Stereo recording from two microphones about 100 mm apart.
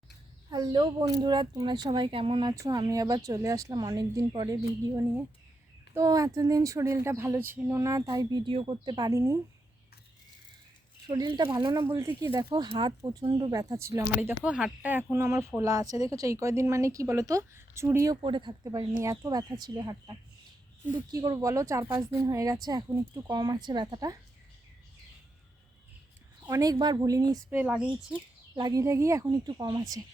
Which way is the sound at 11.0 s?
50° right (ahead or behind).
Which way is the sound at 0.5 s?
45° right (ahead or behind).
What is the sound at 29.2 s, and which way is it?
A woman's voice, 45° right (ahead or behind).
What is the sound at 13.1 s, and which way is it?
Speech, 50° right (ahead or behind).